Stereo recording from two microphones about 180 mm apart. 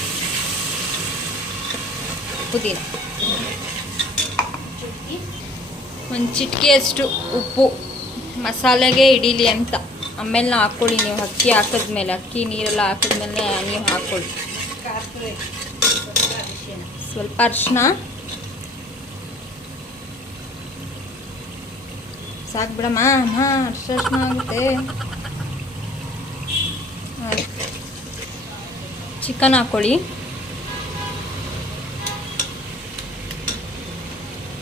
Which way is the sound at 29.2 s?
5° left (ahead or behind).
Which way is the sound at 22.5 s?
15° left (ahead or behind).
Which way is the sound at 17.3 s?
10° left (ahead or behind).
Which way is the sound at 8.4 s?
Centre (ahead or behind).